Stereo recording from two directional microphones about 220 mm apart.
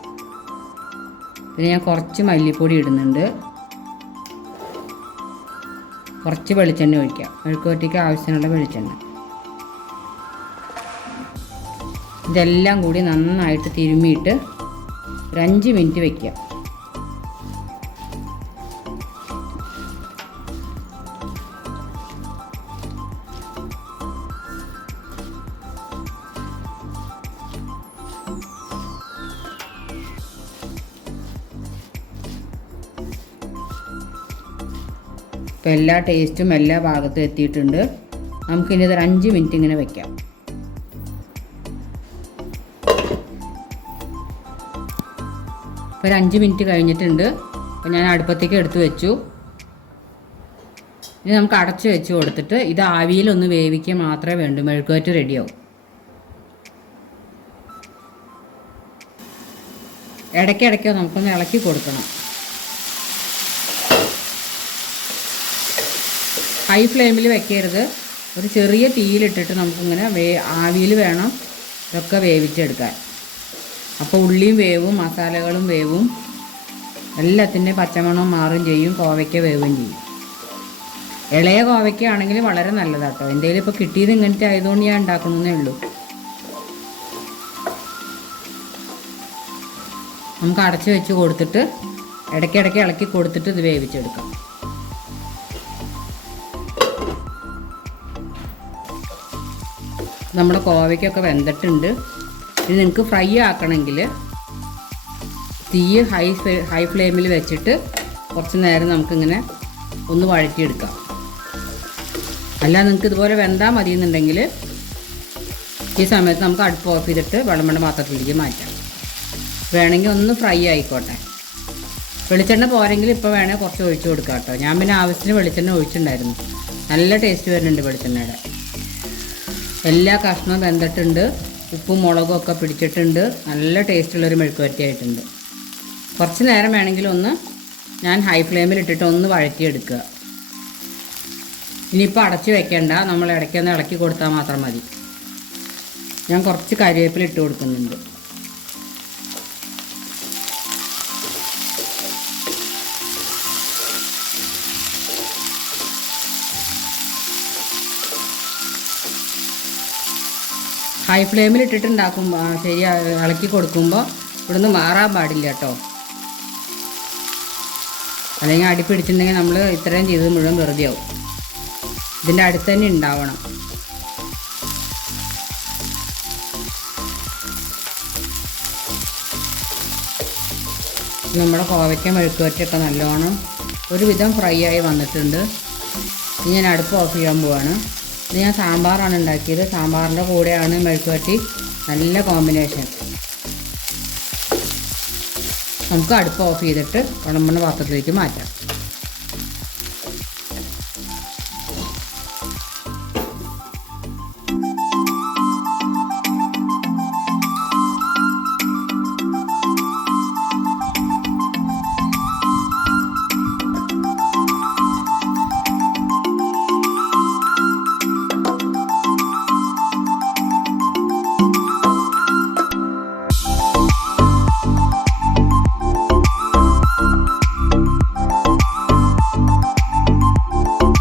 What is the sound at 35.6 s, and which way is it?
Speech, 45° left (ahead or behind).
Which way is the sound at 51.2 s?
50° left (ahead or behind).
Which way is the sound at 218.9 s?
Centre (ahead or behind).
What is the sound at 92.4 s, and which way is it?
Speech, 50° left (ahead or behind).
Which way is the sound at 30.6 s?
Centre (ahead or behind).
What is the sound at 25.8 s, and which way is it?
Music, centre (ahead or behind).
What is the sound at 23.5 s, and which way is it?
Music, centre (ahead or behind).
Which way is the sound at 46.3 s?
50° left (ahead or behind).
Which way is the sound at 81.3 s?
50° left (ahead or behind).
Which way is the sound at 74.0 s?
60° left (ahead or behind).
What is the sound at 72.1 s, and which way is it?
Speech, 50° left (ahead or behind).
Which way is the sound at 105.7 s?
50° left (ahead or behind).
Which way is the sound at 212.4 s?
Centre (ahead or behind).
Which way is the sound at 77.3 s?
55° left (ahead or behind).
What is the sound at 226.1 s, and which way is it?
Music, centre (ahead or behind).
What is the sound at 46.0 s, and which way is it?
Speech, 55° left (ahead or behind).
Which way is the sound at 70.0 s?
50° left (ahead or behind).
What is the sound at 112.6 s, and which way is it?
Speech, 55° left (ahead or behind).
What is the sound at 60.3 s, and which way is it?
Speech, 50° left (ahead or behind).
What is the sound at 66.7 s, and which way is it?
Speech, 50° left (ahead or behind).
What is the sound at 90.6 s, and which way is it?
Speech, 50° left (ahead or behind).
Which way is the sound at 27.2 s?
Centre (ahead or behind).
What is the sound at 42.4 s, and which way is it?
Music, centre (ahead or behind).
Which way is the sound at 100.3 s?
50° left (ahead or behind).